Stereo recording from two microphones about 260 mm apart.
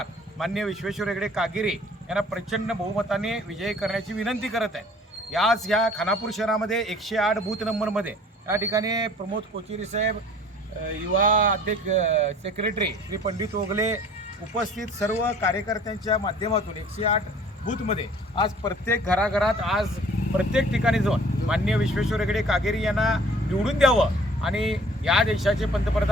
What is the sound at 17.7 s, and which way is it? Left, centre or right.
A man's voice, left.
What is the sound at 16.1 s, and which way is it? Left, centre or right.
A man's voice, left.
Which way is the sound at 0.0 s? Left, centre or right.
Centre.